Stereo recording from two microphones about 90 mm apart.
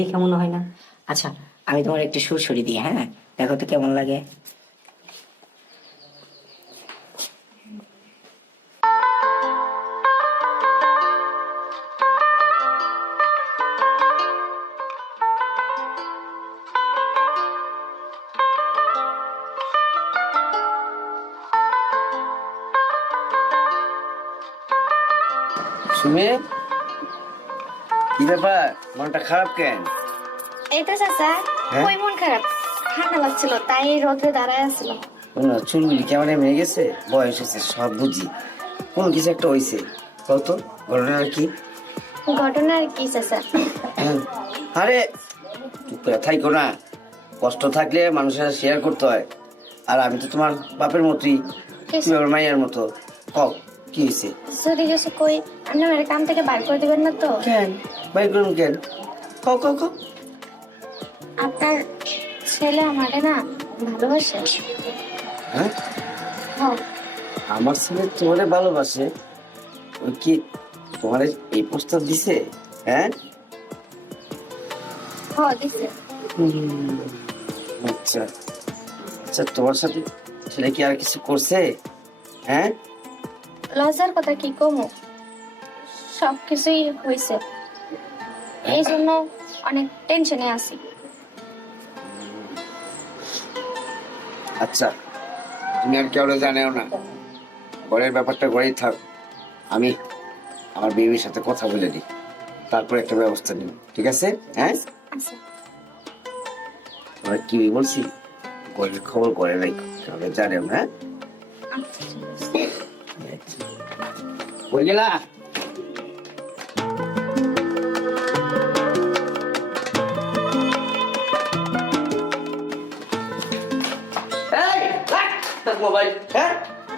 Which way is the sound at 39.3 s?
15° right (ahead or behind).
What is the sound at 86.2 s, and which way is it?
Speech, 20° right (ahead or behind).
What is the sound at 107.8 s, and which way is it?
Speech, 15° right (ahead or behind).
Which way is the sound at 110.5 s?
20° right (ahead or behind).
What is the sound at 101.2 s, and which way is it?
Speech, 15° right (ahead or behind).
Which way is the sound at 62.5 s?
25° right (ahead or behind).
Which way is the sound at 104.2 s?
15° right (ahead or behind).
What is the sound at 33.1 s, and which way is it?
A woman's voice, 20° right (ahead or behind).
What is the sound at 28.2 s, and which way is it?
A woman's voice, 20° right (ahead or behind).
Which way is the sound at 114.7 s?
15° right (ahead or behind).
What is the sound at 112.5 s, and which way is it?
Speech, 20° right (ahead or behind).